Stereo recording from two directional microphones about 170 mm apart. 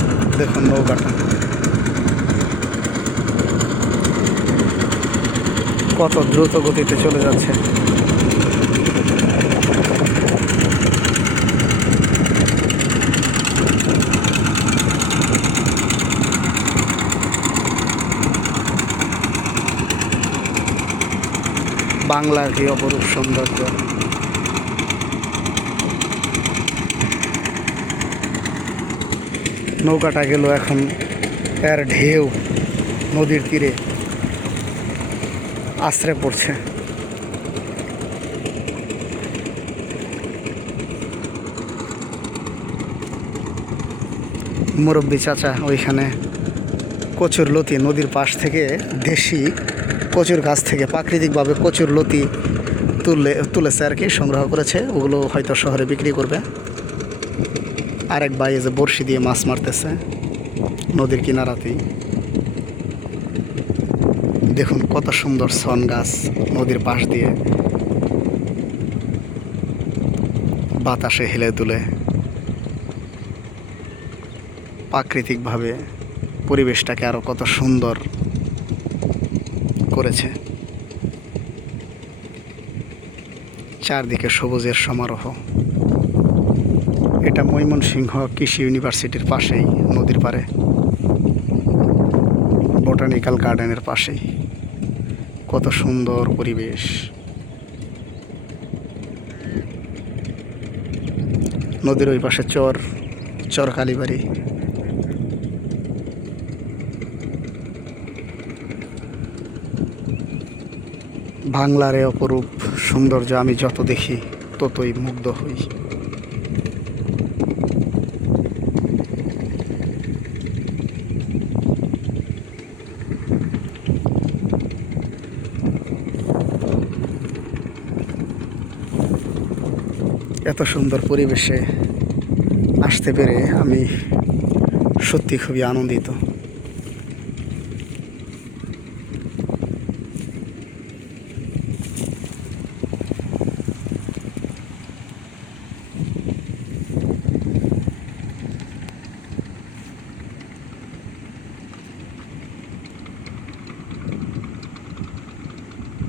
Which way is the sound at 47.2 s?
5° left (ahead or behind).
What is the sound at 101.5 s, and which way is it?
Speech, centre (ahead or behind).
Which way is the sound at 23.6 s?
20° right (ahead or behind).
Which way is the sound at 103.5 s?
Centre (ahead or behind).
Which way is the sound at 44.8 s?
15° right (ahead or behind).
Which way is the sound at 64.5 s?
Centre (ahead or behind).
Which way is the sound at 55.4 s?
10° left (ahead or behind).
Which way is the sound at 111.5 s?
10° right (ahead or behind).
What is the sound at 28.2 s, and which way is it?
Vehicle, 10° right (ahead or behind).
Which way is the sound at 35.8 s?
10° right (ahead or behind).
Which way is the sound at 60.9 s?
5° left (ahead or behind).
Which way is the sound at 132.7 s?
20° right (ahead or behind).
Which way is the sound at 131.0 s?
30° right (ahead or behind).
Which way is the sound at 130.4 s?
10° right (ahead or behind).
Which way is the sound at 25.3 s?
45° right (ahead or behind).